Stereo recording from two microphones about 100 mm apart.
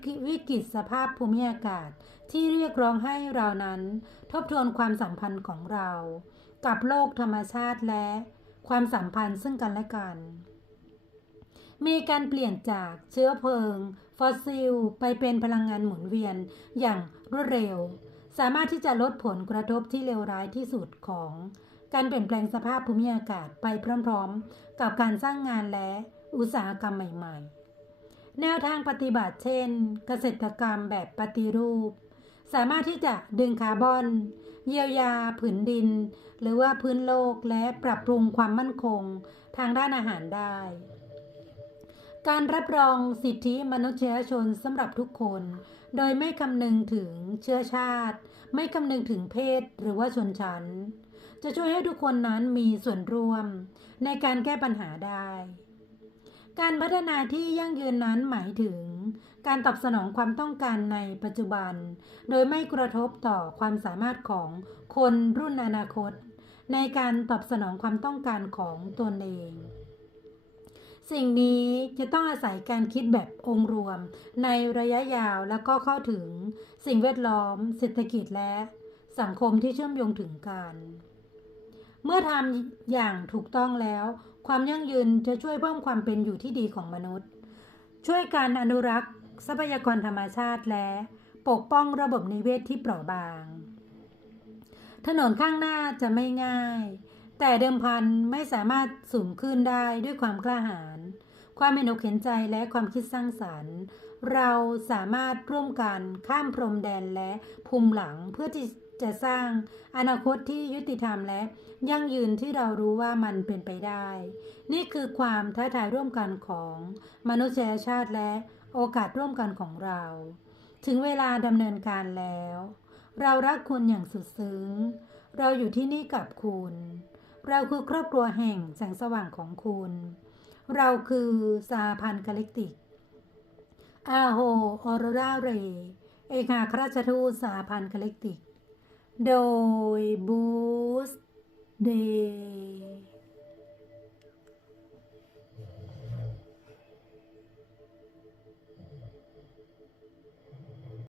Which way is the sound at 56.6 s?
40° left (ahead or behind).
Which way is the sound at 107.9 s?
35° left (ahead or behind).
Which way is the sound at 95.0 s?
35° left (ahead or behind).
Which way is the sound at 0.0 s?
40° left (ahead or behind).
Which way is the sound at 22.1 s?
40° left (ahead or behind).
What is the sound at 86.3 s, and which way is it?
A woman's voice, 40° left (ahead or behind).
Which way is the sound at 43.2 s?
40° left (ahead or behind).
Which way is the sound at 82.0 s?
40° left (ahead or behind).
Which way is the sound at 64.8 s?
45° left (ahead or behind).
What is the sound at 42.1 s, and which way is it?
A woman's voice, 40° left (ahead or behind).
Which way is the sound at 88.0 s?
25° left (ahead or behind).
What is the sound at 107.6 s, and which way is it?
A woman's voice, 45° left (ahead or behind).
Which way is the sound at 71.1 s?
40° left (ahead or behind).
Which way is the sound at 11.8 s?
40° left (ahead or behind).